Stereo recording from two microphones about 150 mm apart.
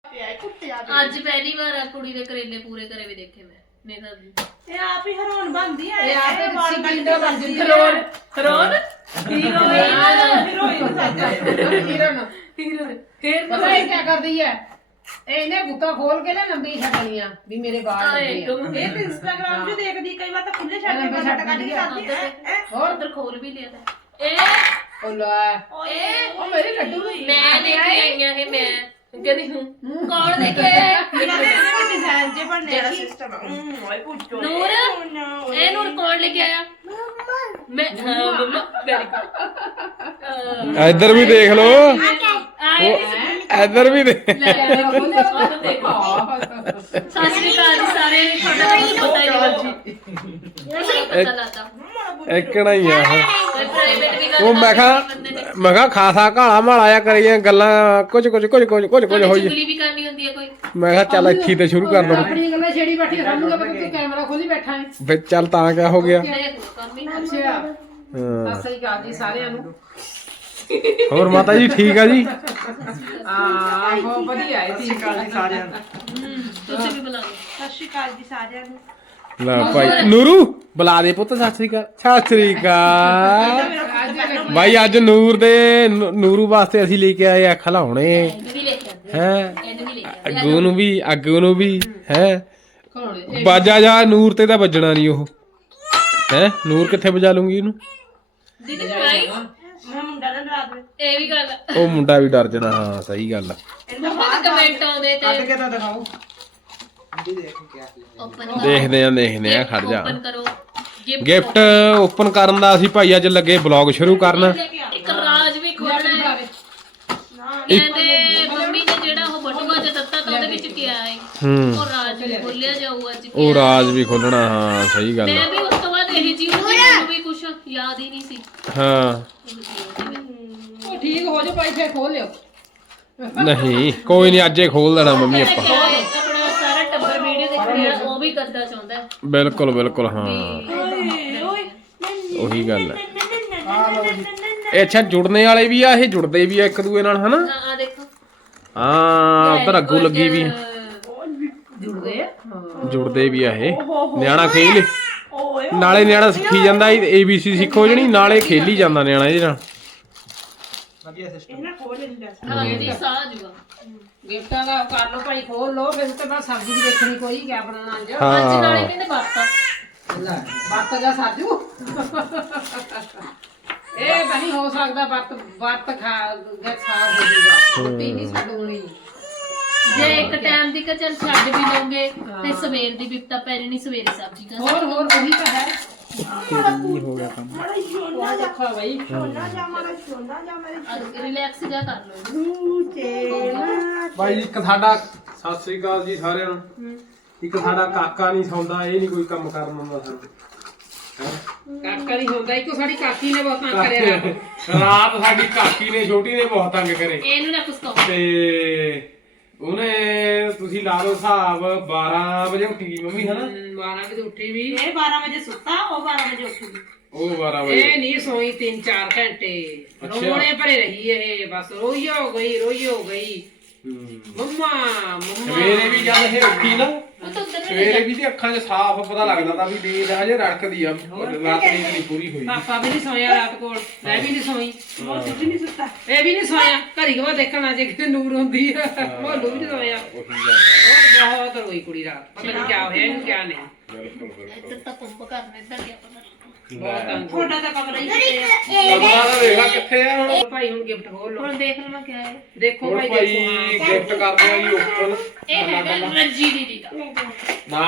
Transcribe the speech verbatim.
ਅੱਜ ਪਹਿਲੀ ਵਾਰ ਆ ਕੁੜੀ ਦੇ ਕਰੇਲੇ ਪੂਰੇ ਕਰੇ ਵੀ ਦੇਖੇ ਮੈਂ ਨਹੀਂ ਤਾਂ ਇਹ ਆਪ ਹੀ ਹਰੋਨ ਬਣਦੀ ਆ ਇਹ ਆਪ ਹੀ ਵਾਲ ਬਿੰਦੋ ਬਣਦੀ ਹਰੋਨ ਹਰੋਨ ਹੀਰੋਇਨ ਹੀਰੋਇਨ ਸਾਡਾ ਹੀਰੋਇਨ ਹੀਰੋਇਨ ਫੇਰ ਪਤਾ ਇਹ ਕੀ ਕਰਦੀ ਹੈ ਇਹਨੇ ਗੁੱਤਾ ਖੋਲ ਕੇ ਨਾ ਲੰਬੀ ਛੱਡਣੀਆਂ ਵੀ ਮੇਰੇ ਵਾਲ ਲੰਬੇ ਆ ਇਹ ਤੇ ਇੰਸਟਾਗ੍ਰਾਮ 'ਚ ਦੇਖਦੀ ਕਈ ਵਾਰ ਤਾਂ ਖੁੱਲੇ ਛੱਡ ਕੇ ਛੱਡ ਕੱਢ ਕਰਦੀ ਹੈ ਹੋਰ ਉਧਰ ਖੋਲ ਵੀ ਲਿਆ ਤਾਂ ਇਹ ਉਹ ਲੈ ਇਹ ਉਹ ਮੇਰੇ ਲੱਡੂ ਮੈਂ ਦੇਖ ਕੇ ਆਈਆਂ ਇਹ ਮੈਂ ਕਹਿੰਦੀ ਹੂੰ ਕੌਣ ਦੇਖੇ ਇਹਨਾਂ ਦੇ ਡਿਜ਼ਾਈਨ ਜੇ ਬਣਨੇ ਵਾਲਾ ਸਿਸਟਮ ਹੂੰ ਓਏ ਪੁੱਛੋ ਨੂਰ ਇਹ ਨੂਰ ਕੌਣ ਲੈ ਕੇ ਆਇਆ ਮੈਂ ਹਾਂ ਮੰਮਾ ਵੈਰੀ ਗੁੱਡ ਇੱਧਰ ਵੀ ਦੇਖ ਲਓ ਇੱਧਰ ਵੀ ਦੇਖ ਦੇਖੋ ਸਤਿ ਸ਼੍ਰੀ ਅਕਾਲ ਸਾਰਿਆਂ ਨੂੰ ਤੁਹਾਡਾ ਪਤਾ ਹੀ ਨਹੀਂ ਬੱਜੀ ਪਤਾ ਲੱਗਦਾ ਇੱਕਣਾ ਹੀ ਆ ਉਹ ਮੈਂ ਕਿਹਾ ਮੈਂ ਕਿਹਾ ਖਾਸਾ ਘਾਲਾ ਮਾਲਾ ਕਰੀਆਂ ਗੱਲਾਂ ਕੁਝ ਕੁਝ ਕੁਝ ਕੁਝ ਕੁਝ ਕੁਝ ਹੋਈ ਚੁਗਲੀ ਵੀ ਕਰਨੀ ਹੁੰਦੀ ਹੈ ਕੋਈ ਮੈਂ ਕਿਹਾ ਚੱਲ ਇੱਥੇ ਤੇ ਸ਼ੁਰੂ ਕਰ ਲਓ ਆਪਣੀ ਗੱਲਾਂ ਛੇੜੀ ਬੈਠੀ ਰਹਿਣੂਗਾ ਪਰ ਤੂੰ ਕੈਮਰਾ ਖੋਲੀ ਬੈਠਾ ਹੈ ਫਿਰ ਚੱਲ ਤਾਂ ਕਿਆ ਹੋ ਗਿਆ ਅੱਛਾ ਹਾਂ ਸਹੀ ਗੱਲ ਜੀ ਸਾਰਿਆਂ ਨੂੰ ਹੋਰ ਮਾਤਾ ਜੀ ਠੀਕ ਆ ਜੀ ਹਾਂ ਹੋ ਵਧੀਆ ਹੈ ਸਤਿ ਸ਼੍ਰੀ ਅਕਾਲ ਜੀ ਸਾਰਿਆਂ ਨੂੰ ਤੁਸੀਂ ਵੀ ਬੁਲਾ ਲਓ ਸਤਿ ਸ਼੍ਰੀ ਅਕਾਲ ਜੀ ਸਾਰਿਆਂ ਨੂੰ ਲੈ ਭਾਈ ਨੂਰੂ ਬੁਲਾ ਦੇ ਪੁੱਤ ਸਤਿ ਸ਼੍ਰੀ ਅਕਾਲ ਸਤਿ ਸ਼੍ਰੀ ਅਕਾਲ ਭਾਈ ਅੱਜ ਨੂਰ ਦੇ ਨੂਰੂ ਵਾਸਤੇ ਅਸੀਂ ਲੈ ਕੇ ਆਏ ਆ ਖਿਲਾਉਣੇ ਹੈ ਅੱਗੂ ਨੂੰ ਵੀ ਅੱਗੂ ਨੂੰ ਵੀ ਹੈ ਬਾਜਾ ਜਾ ਨੂਰ ਤੇ ਤਾਂ ਵੱਜਣਾ ਨਹੀਂ ਉਹ ਹੈ ਨੂਰ ਕਿੱਥੇ ਵਜਾ ਲੂੰਗੀ ਇਹਨੂੰ ਇਹ ਵੀ ਗੱਲ ਉਹ ਮੁੰਡਾ ਵੀ ਡਰ ਜਾਣਾ ਹਾਂ ਸਹੀ ਗੱਲ ਆ ਕਮੈਂਟ ਆਉਂਦੇ ਤੇ ਕੱਢ ਕੇ ਤਾਂ ਦਿਖਾਓ ਦੇਖਦੇ ਆ ਦੇਖਦੇ ਆ ਖੜ ਜਾ ਗਿਫਟ ਓਪਨ ਕਰਨ ਦਾ ਅਸੀਂ ਭਾਈ ਅੱਜ ਲੱਗੇ ਵਲੌਗ ਸ਼ੁਰੂ ਕਰਨ ਇੱਕ ਰਾਜ ਵੀ ਖੋਲਣਾ ਹੈ ਕਹਿੰਦੇ ਮੰਮੀ ਨੇ ਜਿਹੜਾ ਉਹ ਬਟੂਆ ਜਿਹਾ ਦਿੱਤਾ ਤਾਂ ਉਹਦੇ ਵਿੱਚ ਕੀ ਆਇਆ ਉਹ ਰਾਜ ਵੀ ਖੋਲਿਆ ਜਾਊ ਅੱਜ ਉਹ ਰਾਜ ਵੀ ਖੋਲਣਾ ਹਾਂ ਸਹੀ ਗੱਲ ਮੈਂ ਵੀ ਉਸ ਤੋਂ ਬਾਅਦ ਇਹ ਚੀਜ਼ ਮੈਨੂੰ ਵੀ ਕੁਝ ਯਾਦ ਹੀ ਨਹੀਂ ਸੀ ਹਾਂ ਉਹ ਠੀਕ ਹੋ ਜਾ ਭਾਈ ਫੇਰ ਖੋਲ ਲਿਓ ਨਹੀਂ ਕੋਈ ਨਹੀਂ ਅੱਜੇ ਖੋਲ ਦੇਣਾ ਮੰਮੀ ਆਪਾਂ ਆਪਣਾ ਸਾਰਾ ਟੱਬਰ ਵੀਡੀਓ ਦੇਖਿਆ ਉਹ ਵੀ ਕਰਦਾ ਚਾਹੁੰਦਾ ਬਿਲਕੁਲ ਬਿਲਕੁਲ ਹਾਂ ਉਹੀ ਗੱਲ ਹੈ ਇਹ ਅੱਛਾ ਜੁੜਨੇ ਵਾਲੇ ਵੀ ਆ ਇਹ ਜੁੜਦੇ ਵੀ ਆ ਇੱਕ ਦੂਏ ਨਾਲ ਹਨਾ ਆ ਦੇਖੋ ਹਾਂ ਉਧਰ ਅੱਗੂ ਲੱਗੀ ਵੀ ਜੁੜਦੇ ਆ ਜੁੜਦੇ ਵੀ ਆ ਇਹ ਨਿਆਣਾ ਖੇਲ ਨਾਲੇ ਨਿਆਣਾ ਸਿੱਖੀ ਜਾਂਦਾ ਏ ਬੀ ਸੀ ਸਿੱਖੋ ਜਣੀ ਨਾਲੇ ਖੇਲੀ ਜਾਂਦਾ ਨਿਆਣਾ ਇਹਦੇ ਨਾਲ ਵਧੀਆ ਸਿਸਟਮ ਇਹਨਾਂ ਖੋਲ ਲੈਂਦਾ ਹਾਂ ਇਹਦੀ ਸਾਹ ਜੂਗਾ ਗਿਫਟਾਂ ਦਾ ਕਰ ਲੋ ਭਾਈ ਖੋਲ ਲੋ ਫਿਰ ਤੇ ਬਾਅਦ ਸਬਜ਼ੀ ਵੀ ਦੇਖਣੀ ਕੋਈ ਕਿਆ ਬਣਾਉਣਾ ਅੱਜ ਅੱਜ ਨਾਲੇ ਕਹਿੰਦੇ ਬਾਤਾ ਲੈ ਬਾਤਾ ਦਾ ਸਾਜੂ ਇਹ ਬਣੀ ਹੋ ਸਕਦਾ ਬੱਤ ਬੱਤ ਖਾ ਗਿਆ ਖਾ ਹੋ ਜੂਗਾ ਰੋਟੀ ਨਹੀਂ ਛੱਡਣੀ ਜੇ ਇੱਕ ਟਾਈਮ ਦੀ ਕਚਨ ਛੱਡ ਵੀ ਲਓਗੇ ਤੇ ਸਵੇਰ ਦੀ ਬਿਪਤਾ ਪੈ ਜਣੀ ਸਵੇਰੇ ਸਬਜ਼ੀ ਦਾ ਹੋਰ ਹੋਰ ਉਹੀ ਤਾਂ ਹੈ ਕੀ ਹੋ ਗਿਆ ਕੰਮ ਉਹ ਦੇਖੋ ਭਾਈ ਸੋਨਾ ਜਾ ਮਾਰਾ ਸੋਨਾ ਜਾ ਮੇਰੇ ਰਿਲੈਕਸ ਜਾ ਕਰ ਲਓ ਚੇਨਾ ਭਾਈ ਇੱਕ ਸਾਡਾ ਸਤਿ ਸ੍ਰੀ ਅਕਾਲ ਜੀ ਸਾਰਿਆਂ ਨੂੰ ਇੱਕ ਸਾਡਾ ਕਾਕਾ ਨਹੀਂ ਸੌਂਦਾ ਇਹ ਨਹੀਂ ਕੋਈ ਕੰਮ ਕਰਨ ਹੁੰਦਾ ਸਾਨੂੰ ਕਾਕਾ ਨਹੀਂ ਹੁੰਦਾ ਇੱਕੋ ਸਾਡੀ ਕਾਕੀ ਨੇ ਬਹੁਤ ਤੰਗ ਕਰਿਆ ਰਾਤ ਸਾਡੀ ਕਾਕੀ ਨੇ ਛੋਟੀ ਨੇ ਬਹੁਤ ਤੰਗ ਕਰੇ ਇਹਨੂੰ ਨਾ ਕੁਛ ਕਹੋ ਤੇ ਉਹਨੇ ਤੁਸੀਂ ਲਾ ਲਓ ਹਿਸਾਬ ਬਾਰਾਂ ਵਜੇ ਉੱਠੀ ਮੰਮੀ ਹਨਾ ਬਾਰਾਂ ਵਜੇ ਉੱਠੀ ਵੀ ਇਹ ਬਾਰਾਂ ਵਜੇ ਸੁੱਤਾ ਉਹ ਬਾਰਾਂ ਵਜੇ ਉੱਠੀ ਉਹ ਬਾਰਾਂ ਵਜੇ ਇਹ ਨਹੀਂ ਸੋਈ ਤਿੰਨ ਚਾਰ ਘੰਟੇ ਰੋਣੇ ਭਰੇ ਰਹੀ ਇਹ ਬਸ ਰੋਈ ਹੋ ਗਈ ਰੋਈ ਹੋ ਗਈ ਮੰਮਾ ਮੰਮਾ ਸਵੇਰੇ ਵੀ ਜਦ ਇਹ ਉੱਠੀ ਨਾ ਸਵੇਰੇ ਵੀ ਤੇ ਅੱਖਾਂ 'ਚ ਸਾਫ਼ ਪਤਾ ਲੱਗਦਾ ਤਾਂ ਵੀ ਨੀਂਦ ਹਜੇ ਰੜਕਦੀ ਆ ਰਾਤ ਨੀਂਦ ਨਹੀਂ ਪੂਰੀ ਹੋਈ ਪਾਪਾ ਵੀ ਨਹੀਂ ਸੋਇਆ ਰਾਤ ਕੋਲ ਮੈਂ ਵੀ ਨਹੀਂ ਸੋਈ ਉਹ ਸੁੱਤੀ ਨਹੀਂ ਸੁੱਤਾ ਇਹ ਵੀ ਨਹੀਂ ਸੋਇਆ ਘਰੀ ਘਵਾ ਦੇਖਣਾ ਜੇ ਕਿਤੇ ਨੂਰ ਹੁੰਦੀ ਆ ਉਹ ਲੂ ਵੀ ਨਹੀਂ ਸੋਇਆ ਉਹ ਬਹੁਤ ਰੋਈ ਕੁੜੀ ਰਾਤ ਪਤਾ ਨਹੀਂ ਕਿਆ ਹੋਇਆ ਇਹਨੂੰ ਕਿਆ ਨਹੀਂ ਬਿਲਕੁਲ ਬਿਲਕੁਲ ਤਾਂ ਪੰਪ ਕਰਨੇ ਤਾਂ ਕਿਆ ਪਤਾ ਬਹੁਤ ਥੋੜਾ ਤਾਂ ਕਮਰਾ ਹੀ ਕਿੱਥੇ ਕਮਰਾ ਤਾਂ ਦੇਖਾ ਕਿੱਥੇ ਆ ਹੁਣ ਭਾਈ ਹੁਣ ਗਿਫਟ ਖੋਲ ਲਓ ਹੁਣ ਦੇਖ ਲਵਾਂ ਕਿਆ ਹੈ ਦੇਖੋ ਭਾਈ ਦੇਖੋ ਗਿਫਟ ਕਰਦੇ ਆ ਜੀ ਓਪਨ ਇਹ ਹੈਗਾ ਰੱਜੀ ਦੀਦੀ ਦਾ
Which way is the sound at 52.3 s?
10° right (ahead or behind).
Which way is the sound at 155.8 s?
5° right (ahead or behind).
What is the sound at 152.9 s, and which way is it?
Speech, 5° right (ahead or behind).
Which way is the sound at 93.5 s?
5° right (ahead or behind).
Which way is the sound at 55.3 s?
5° right (ahead or behind).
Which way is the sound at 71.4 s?
5° right (ahead or behind).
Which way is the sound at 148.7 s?
5° right (ahead or behind).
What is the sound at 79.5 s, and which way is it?
Speech, 15° right (ahead or behind).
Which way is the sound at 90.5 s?
5° right (ahead or behind).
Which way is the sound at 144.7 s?
Centre (ahead or behind).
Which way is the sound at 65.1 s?
Centre (ahead or behind).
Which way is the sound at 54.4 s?
20° right (ahead or behind).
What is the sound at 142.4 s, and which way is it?
Speech, 10° right (ahead or behind).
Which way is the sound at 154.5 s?
10° left (ahead or behind).